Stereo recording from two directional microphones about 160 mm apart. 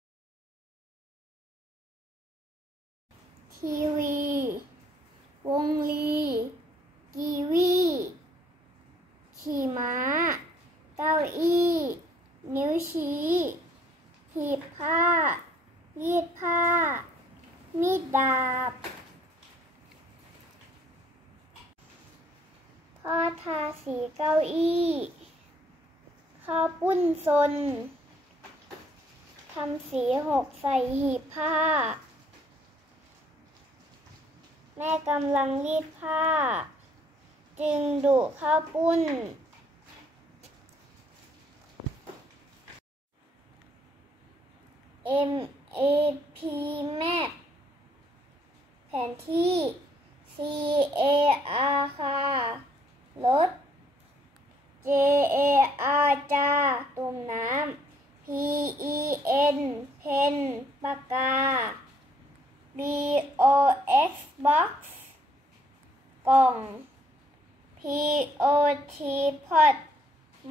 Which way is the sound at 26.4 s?
10° right (ahead or behind).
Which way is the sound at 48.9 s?
35° right (ahead or behind).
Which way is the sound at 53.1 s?
30° right (ahead or behind).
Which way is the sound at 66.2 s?
10° right (ahead or behind).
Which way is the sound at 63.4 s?
10° right (ahead or behind).